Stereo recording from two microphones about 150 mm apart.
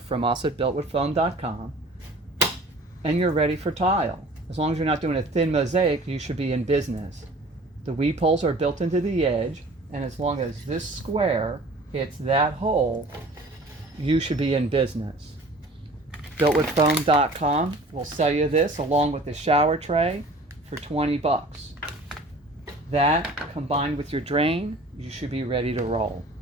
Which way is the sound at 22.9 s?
45° right (ahead or behind).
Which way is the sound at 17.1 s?
40° right (ahead or behind).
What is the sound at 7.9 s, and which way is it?
Speech, 50° right (ahead or behind).